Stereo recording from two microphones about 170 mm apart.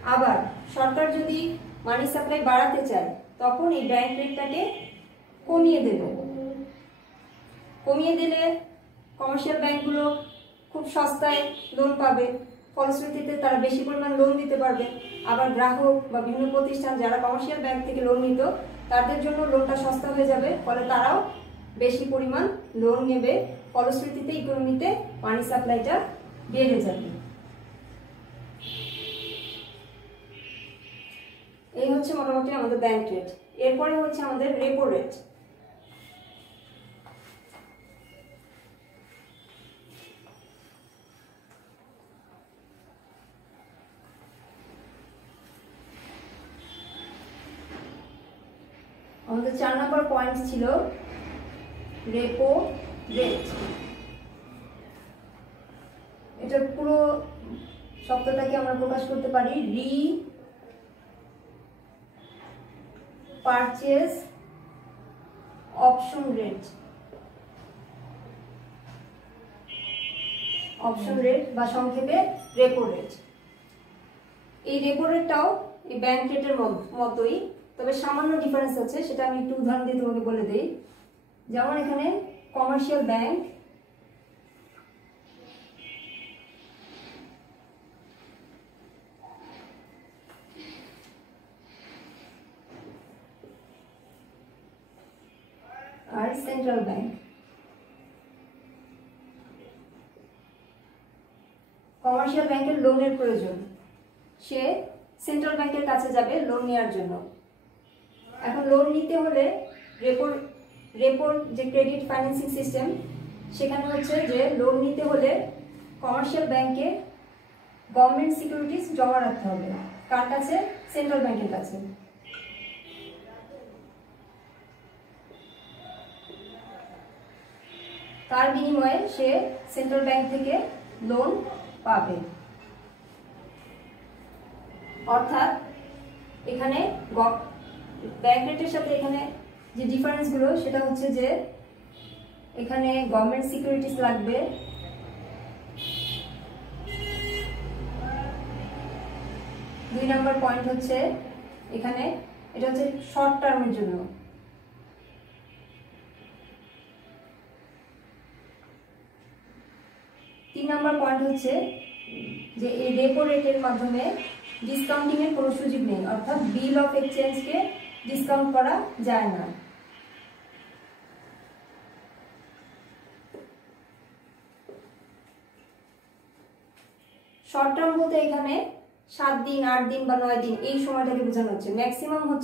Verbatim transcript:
আবার সরকার যদি মানি সাপ্লাই বাড়াতে চায় তখন এই ব্যাংক রেটটাকে কমিয়ে দেবে। কমিয়ে দিলে কমার্শিয়াল ব্যাংকগুলো খুব সস্তায় লোন পাবে, ফলশ্রুতিতে তারা বেশি পরিমাণ লোন দিতে পারবে। আবার গ্রাহক বা বিভিন্ন প্রতিষ্ঠান যারা কমার্শিয়াল ব্যাংক থেকে লোন নিত তাদের জন্য লোনটা সস্তা হয়ে যাবে, ফলে তারাও বেশি পরিমাণ লোন নেবে, ফলশ্রুতিতে ইকোনমিতে মানি সাপ্লাইটা বেড়ে যাবে। এই হচ্ছে মোটামুটি আমাদের ব্যাংক রেট। এরপরে হচ্ছে আমাদের রেপো রেট। আমাদের চার নম্বর পয়েন্ট ছিল রেপো রেট। এটা পুরো শব্দটাকে আমরা প্রকাশ করতে পারি রি purchase option rate. Option rate বা সংক্ষেপে রেপো রেট। এই রেপো রেটটাও এই ব্যাংক রেটের মতোই, তবে সামান্য ডিফারেন্স আছে, সেটা আমি একটু উদাহরণ দিয়ে তোমাকে বলে দিই। যেমন এখানে কমার্শিয়াল ব্যাংক আর সেন্ট্রাল ব্যাংক। কমার্শিয়াল ব্যাংকের লোনের প্রয়োজন, সে সেন্ট্রাল ব্যাংকের কাছে যাবে লোন নেওয়ার জন্য। এখন লোন নিতে হলে রেপো রেপোর যে ক্রেডিট ফাইন্যান্সিং সিস্টেম, সেখানে হচ্ছে যে লোন নিতে হলে কমার্শিয়াল ব্যাংকে গভর্নমেন্ট সিকিউরিটিজ জমা রাখতে হবে। কার কাছে? সেন্ট্রাল ব্যাংকের কাছে। তার বিনিময়ে সে সেন্ট্রাল ব্যাংক থেকে লোন পাবে। অর্থাৎ এখানে ব্যাংক রেটের সাথে এখানে যে ডিফারেন্সগুলো সেটা হচ্ছে যে এখানে গভর্নমেন্ট সিকিউরিটিজ লাগবে, দুই নম্বর পয়েন্ট হচ্ছে এখানে এটা হচ্ছে শর্ট টার্মের জন্য, তিন নম্বর পয়েন্ট হচ্ছে যে এই রেপো রেটের মাধ্যমে ডিসকাউন্টিং এর কোনো সুযোগ নেই, অর্থাৎ বিল অফ এক্সচেঞ্জকে ডিসকাউন্ট করা যায় না। শর্ট টার্ম বলতে এখানে সাত দিন, আট দিন বা নয় দিন এই সময়টাকে বোঝানো হচ্ছে। ম্যাক্সিমাম হচ্ছে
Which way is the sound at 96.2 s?
Centre (ahead or behind).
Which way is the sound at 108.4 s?
20° left (ahead or behind).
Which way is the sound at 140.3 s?
20° left (ahead or behind).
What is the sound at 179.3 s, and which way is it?
A woman's voice, centre (ahead or behind).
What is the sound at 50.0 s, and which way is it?
A woman's voice, centre (ahead or behind).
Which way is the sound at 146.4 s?
20° right (ahead or behind).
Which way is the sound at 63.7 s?
Centre (ahead or behind).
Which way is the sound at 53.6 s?
Centre (ahead or behind).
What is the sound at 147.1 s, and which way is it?
Vehicle, centre (ahead or behind).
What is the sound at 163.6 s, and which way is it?
A woman's voice, centre (ahead or behind).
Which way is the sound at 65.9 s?
Centre (ahead or behind).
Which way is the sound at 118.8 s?
Centre (ahead or behind).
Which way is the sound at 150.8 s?
20° left (ahead or behind).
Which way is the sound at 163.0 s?
20° left (ahead or behind).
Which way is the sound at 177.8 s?
Centre (ahead or behind).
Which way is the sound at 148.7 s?
Centre (ahead or behind).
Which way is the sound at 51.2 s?
Centre (ahead or behind).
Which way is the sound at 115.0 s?
20° left (ahead or behind).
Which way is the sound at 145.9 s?
Centre (ahead or behind).